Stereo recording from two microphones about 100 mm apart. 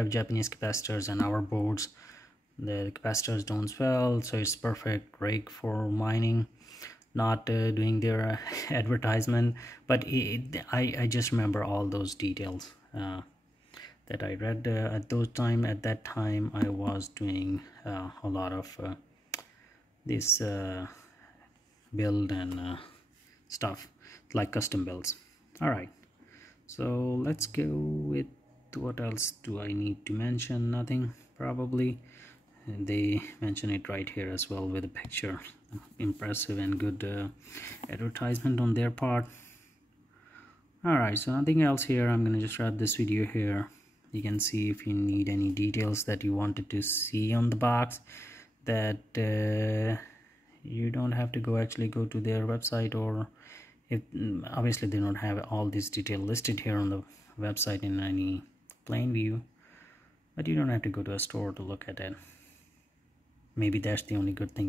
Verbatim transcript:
Japanese capacitors and our boards, the capacitors don't swell, so it's perfect rig for mining. Not uh, doing their uh, advertisement, but it, I, I just remember all those details uh, that I read uh, at those time. At that time I was doing uh, a lot of uh, this uh, build and uh, stuff like custom builds. All right, so let's go with what else do I need to mention? Nothing probably. And they mention it right here as well with a picture. Impressive and good uh, advertisement on their part. Alright, so nothing else here. I'm gonna just wrap this video here. You can see if you need any details that you wanted to see on the box, that uh, you don't have to go actually go to their website, or if obviously they don't have all this detail listed here on the website in any plain view, but you don't have to go to a store to look at it. Maybe that's the only good thing.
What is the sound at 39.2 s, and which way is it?
Speech, 25° left (ahead or behind).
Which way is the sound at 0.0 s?
30° left (ahead or behind).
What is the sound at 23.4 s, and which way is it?
Speech, 35° left (ahead or behind).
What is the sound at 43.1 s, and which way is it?
Speech, 20° left (ahead or behind).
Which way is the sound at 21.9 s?
40° left (ahead or behind).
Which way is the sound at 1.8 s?
35° left (ahead or behind).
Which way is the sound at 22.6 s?
65° left (ahead or behind).